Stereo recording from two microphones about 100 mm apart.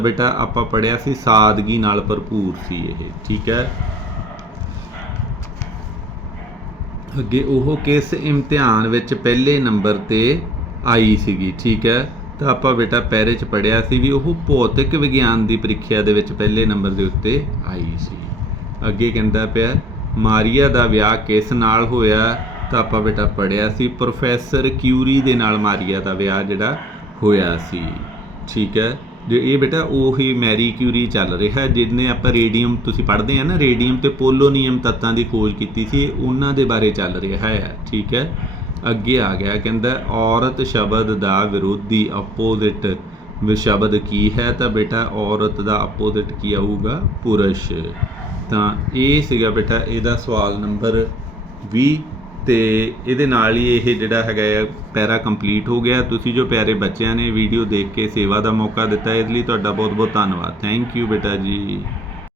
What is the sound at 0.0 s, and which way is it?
Speech, 40° right (ahead or behind).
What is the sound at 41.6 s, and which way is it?
Speech, 35° right (ahead or behind).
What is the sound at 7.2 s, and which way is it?
Speech, 30° right (ahead or behind).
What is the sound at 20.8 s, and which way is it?
Speech, 40° right (ahead or behind).